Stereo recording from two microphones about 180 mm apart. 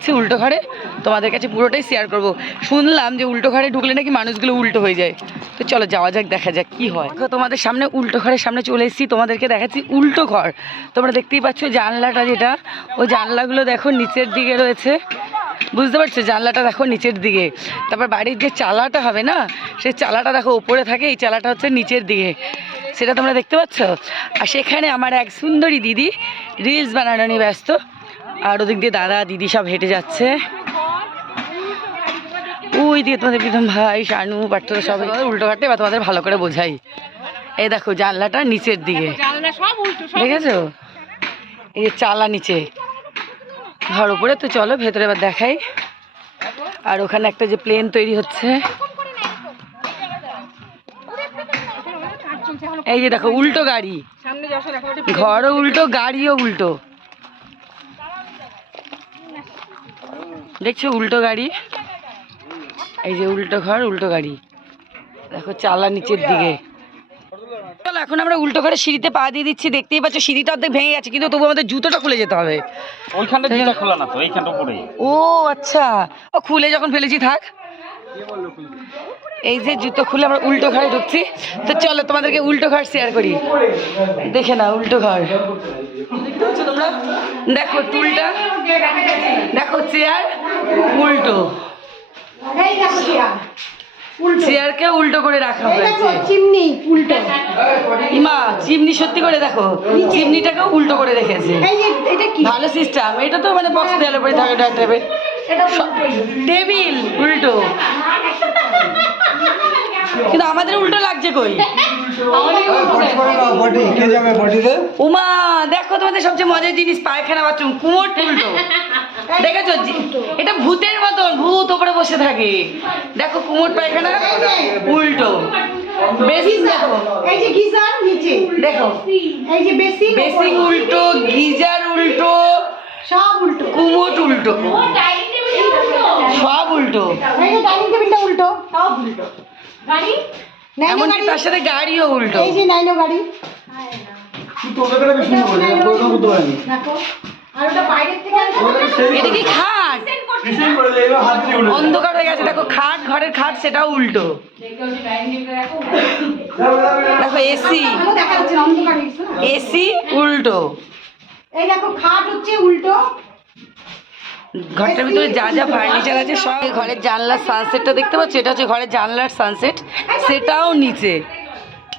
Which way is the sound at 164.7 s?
5° right (ahead or behind).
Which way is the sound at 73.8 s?
35° left (ahead or behind).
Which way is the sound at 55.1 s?
5° right (ahead or behind).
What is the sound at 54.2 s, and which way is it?
Speech, 60° left (ahead or behind).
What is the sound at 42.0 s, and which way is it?
Speech, centre (ahead or behind).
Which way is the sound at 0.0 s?
10° right (ahead or behind).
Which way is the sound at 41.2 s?
65° left (ahead or behind).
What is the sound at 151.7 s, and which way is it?
A man's voice, 5° right (ahead or behind).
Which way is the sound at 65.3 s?
10° right (ahead or behind).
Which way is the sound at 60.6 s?
5° right (ahead or behind).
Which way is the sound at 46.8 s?
5° right (ahead or behind).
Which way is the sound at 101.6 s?
60° left (ahead or behind).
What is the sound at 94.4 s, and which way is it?
A man's voice, 5° right (ahead or behind).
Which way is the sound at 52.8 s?
5° right (ahead or behind).